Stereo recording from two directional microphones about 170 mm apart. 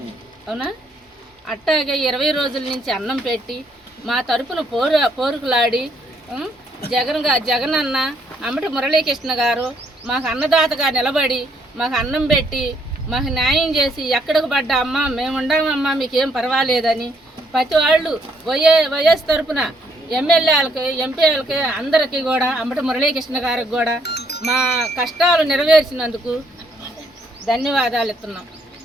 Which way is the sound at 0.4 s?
Centre (ahead or behind).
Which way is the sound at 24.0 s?
75° left (ahead or behind).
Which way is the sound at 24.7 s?
Centre (ahead or behind).